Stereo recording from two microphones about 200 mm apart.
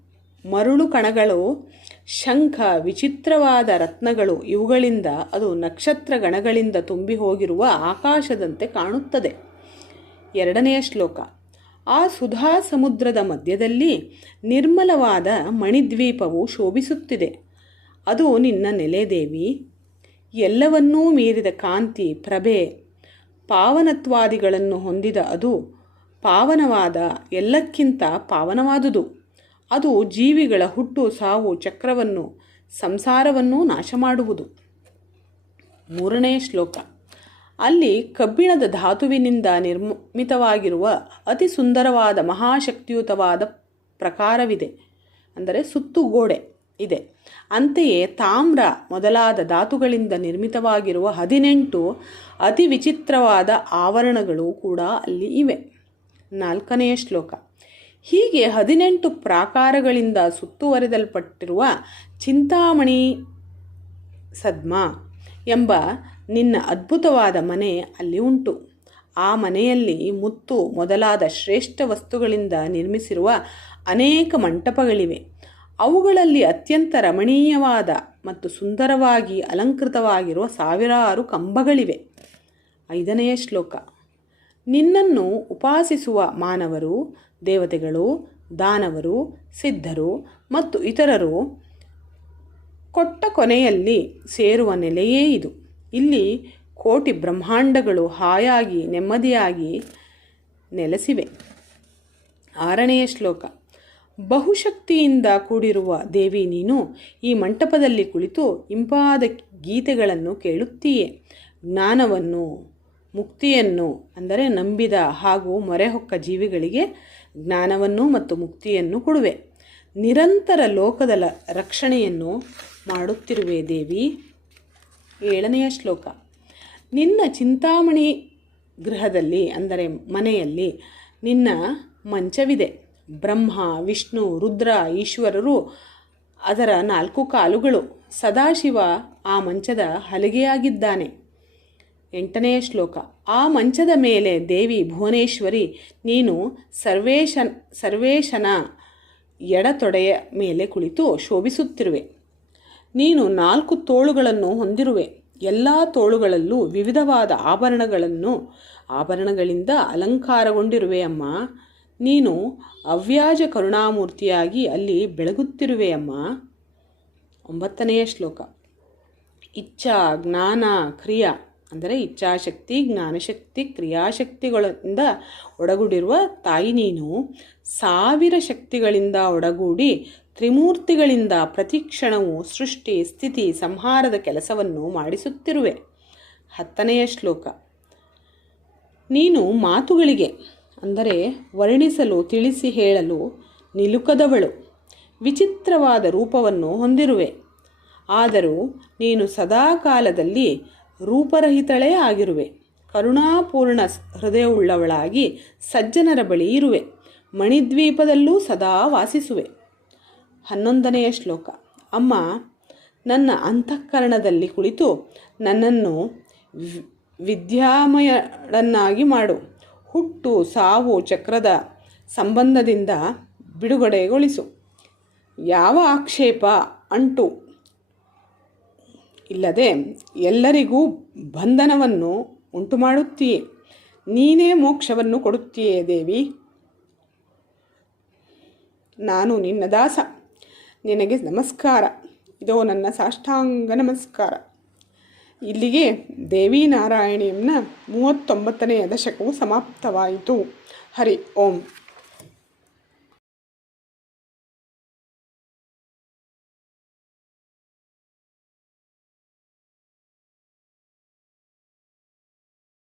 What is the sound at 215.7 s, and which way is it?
A woman's voice, 20° left (ahead or behind).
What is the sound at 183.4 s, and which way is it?
A woman's voice, 40° left (ahead or behind).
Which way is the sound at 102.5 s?
50° left (ahead or behind).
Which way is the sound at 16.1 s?
25° left (ahead or behind).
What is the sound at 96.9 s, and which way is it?
A woman's voice, 45° left (ahead or behind).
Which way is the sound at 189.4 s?
25° left (ahead or behind).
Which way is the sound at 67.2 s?
45° left (ahead or behind).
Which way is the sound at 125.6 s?
25° left (ahead or behind).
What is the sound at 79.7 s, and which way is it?
A woman's voice, 45° left (ahead or behind).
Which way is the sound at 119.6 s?
50° left (ahead or behind).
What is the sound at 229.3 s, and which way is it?
A woman's voice, 25° left (ahead or behind).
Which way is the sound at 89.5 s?
45° left (ahead or behind).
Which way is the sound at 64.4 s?
45° left (ahead or behind).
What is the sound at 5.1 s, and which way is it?
A woman's voice, 25° left (ahead or behind).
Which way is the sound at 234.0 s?
20° left (ahead or behind).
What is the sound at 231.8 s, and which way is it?
Speech, 40° left (ahead or behind).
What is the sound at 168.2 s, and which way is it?
A woman's voice, 40° left (ahead or behind).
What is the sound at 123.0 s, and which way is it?
Speech, 45° left (ahead or behind).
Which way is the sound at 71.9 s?
45° left (ahead or behind).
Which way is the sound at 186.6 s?
45° left (ahead or behind).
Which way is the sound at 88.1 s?
25° left (ahead or behind).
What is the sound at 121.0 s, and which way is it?
Speech, 50° left (ahead or behind).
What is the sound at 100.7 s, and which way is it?
A woman's voice, 45° left (ahead or behind).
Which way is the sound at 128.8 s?
30° left (ahead or behind).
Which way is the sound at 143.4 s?
25° left (ahead or behind).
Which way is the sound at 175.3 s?
35° left (ahead or behind).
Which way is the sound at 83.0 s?
45° left (ahead or behind).